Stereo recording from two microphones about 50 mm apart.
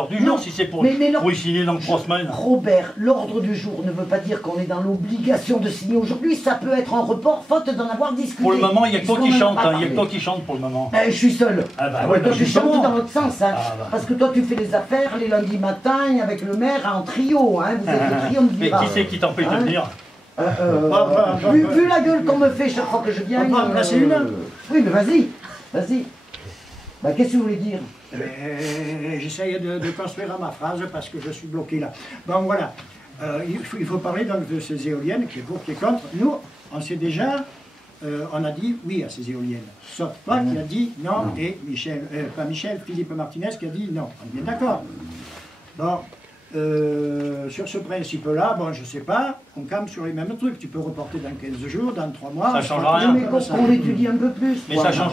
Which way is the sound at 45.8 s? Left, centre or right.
Centre.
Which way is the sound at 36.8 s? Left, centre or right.
Centre.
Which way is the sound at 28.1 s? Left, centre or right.
Centre.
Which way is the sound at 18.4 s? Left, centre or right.
Centre.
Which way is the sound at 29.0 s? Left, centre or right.
Centre.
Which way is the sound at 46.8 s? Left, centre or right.
Centre.